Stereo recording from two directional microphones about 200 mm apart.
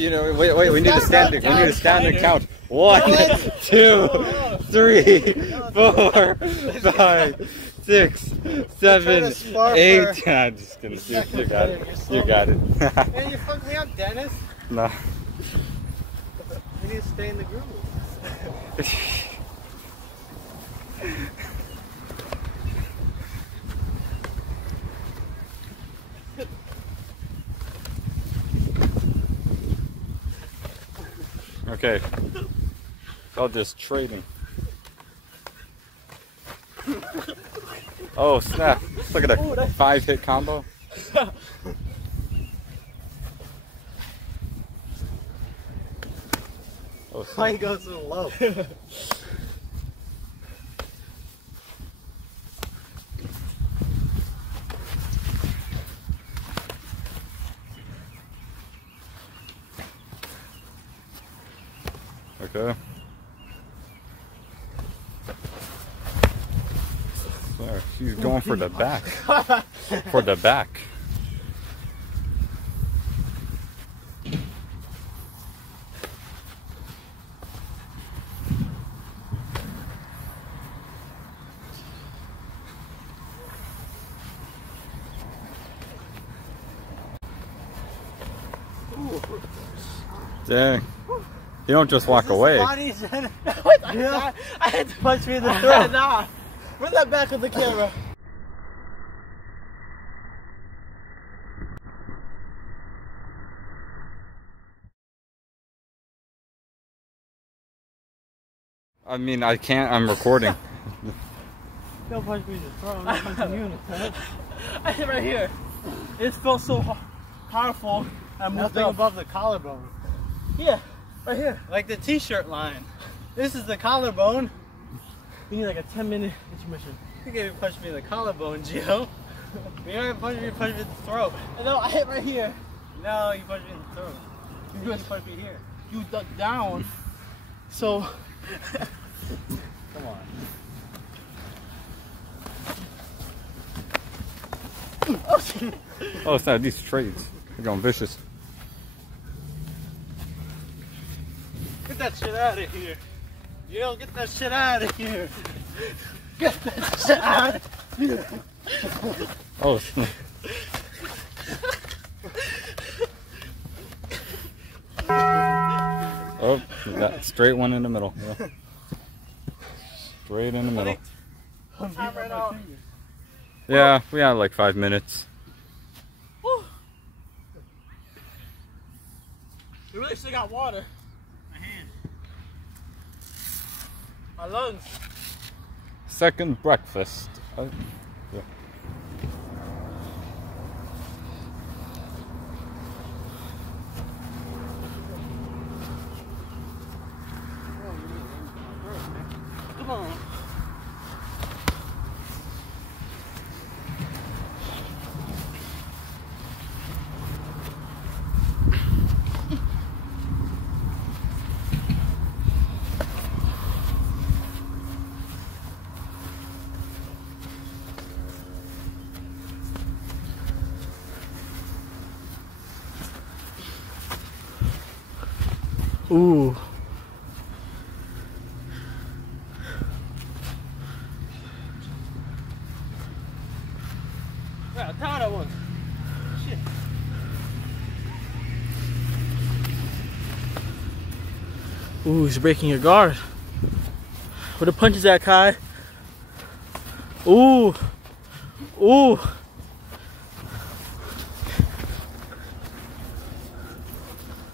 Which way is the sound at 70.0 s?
20° right (ahead or behind).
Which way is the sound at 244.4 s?
5° right (ahead or behind).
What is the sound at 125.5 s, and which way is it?
Speech, 15° left (ahead or behind).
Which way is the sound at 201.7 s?
Centre (ahead or behind).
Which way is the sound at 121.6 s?
Centre (ahead or behind).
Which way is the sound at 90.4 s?
20° right (ahead or behind).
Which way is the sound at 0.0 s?
20° right (ahead or behind).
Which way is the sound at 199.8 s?
5° left (ahead or behind).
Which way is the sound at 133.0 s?
Centre (ahead or behind).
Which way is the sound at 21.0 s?
10° right (ahead or behind).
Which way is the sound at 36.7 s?
5° right (ahead or behind).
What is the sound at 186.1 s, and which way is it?
Speech, 15° right (ahead or behind).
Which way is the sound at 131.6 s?
20° right (ahead or behind).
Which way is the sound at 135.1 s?
15° left (ahead or behind).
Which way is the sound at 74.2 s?
30° right (ahead or behind).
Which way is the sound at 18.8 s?
10° right (ahead or behind).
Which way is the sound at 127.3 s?
10° right (ahead or behind).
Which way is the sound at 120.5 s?
20° left (ahead or behind).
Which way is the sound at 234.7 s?
Centre (ahead or behind).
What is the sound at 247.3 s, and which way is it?
Speech, 5° right (ahead or behind).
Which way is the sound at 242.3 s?
Centre (ahead or behind).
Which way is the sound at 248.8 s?
5° right (ahead or behind).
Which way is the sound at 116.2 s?
10° left (ahead or behind).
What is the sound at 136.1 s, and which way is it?
Speech, centre (ahead or behind).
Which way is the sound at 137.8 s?
5° right (ahead or behind).